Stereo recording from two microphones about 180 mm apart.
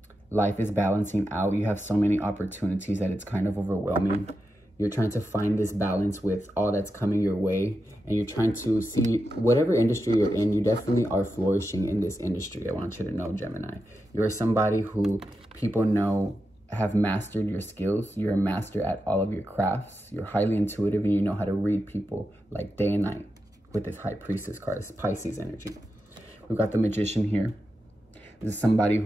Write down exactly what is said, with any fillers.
life is balancing out. You have so many opportunities that it's kind of overwhelming. You're trying to find this balance with all that's coming your way. And you're trying to see whatever industry you're in, you definitely are flourishing in this industry. I want you to know, Gemini. You're somebody who people know have mastered your skills. You're a master at all of your crafts. You're highly intuitive and you know how to read people like day and night with this High Priestess card. It's Pisces energy. We've got the Magician here. This is somebody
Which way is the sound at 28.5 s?
10° left (ahead or behind).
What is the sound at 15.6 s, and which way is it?
Speech, 15° left (ahead or behind).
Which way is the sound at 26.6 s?
15° left (ahead or behind).